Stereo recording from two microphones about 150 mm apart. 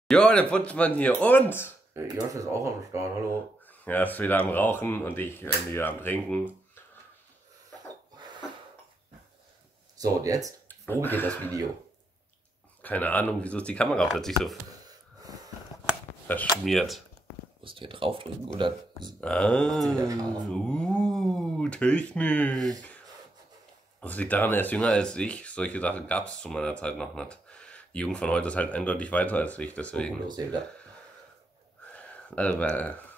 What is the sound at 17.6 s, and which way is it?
Speech, 35° right (ahead or behind).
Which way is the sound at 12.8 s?
10° left (ahead or behind).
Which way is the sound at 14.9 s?
25° right (ahead or behind).